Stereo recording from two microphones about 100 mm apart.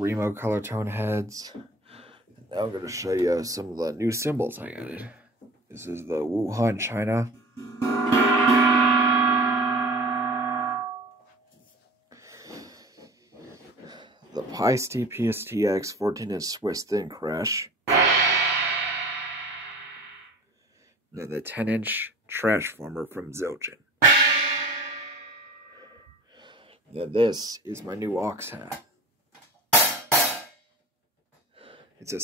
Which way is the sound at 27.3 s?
40° right (ahead or behind).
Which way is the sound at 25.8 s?
50° right (ahead or behind).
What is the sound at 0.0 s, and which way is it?
Speech, 25° right (ahead or behind).